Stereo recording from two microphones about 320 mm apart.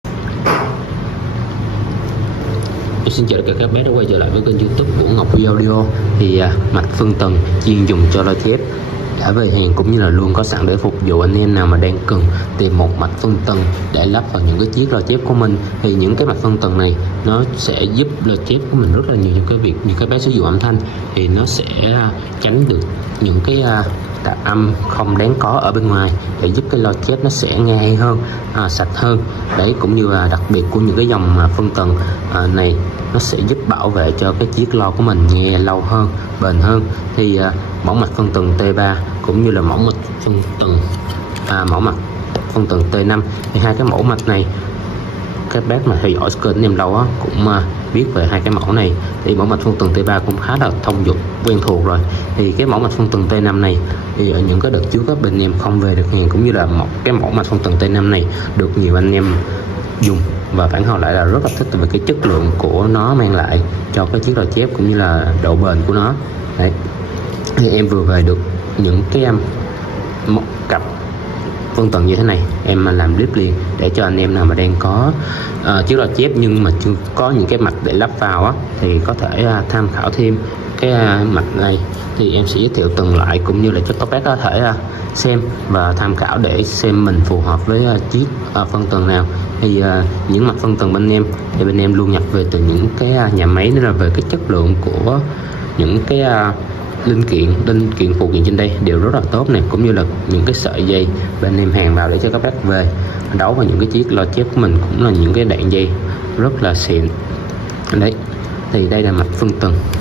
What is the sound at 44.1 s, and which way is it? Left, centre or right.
Speech, centre.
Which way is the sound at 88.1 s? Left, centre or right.
Centre.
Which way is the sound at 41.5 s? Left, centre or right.
Centre.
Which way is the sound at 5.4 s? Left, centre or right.
Centre.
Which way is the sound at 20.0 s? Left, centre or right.
Centre.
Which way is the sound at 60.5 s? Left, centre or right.
Centre.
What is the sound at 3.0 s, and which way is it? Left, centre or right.
Speech, centre.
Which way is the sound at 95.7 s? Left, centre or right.
Centre.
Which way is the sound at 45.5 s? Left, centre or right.
Centre.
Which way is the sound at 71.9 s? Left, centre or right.
Centre.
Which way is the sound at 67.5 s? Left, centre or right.
Centre.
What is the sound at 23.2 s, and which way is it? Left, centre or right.
Speech, centre.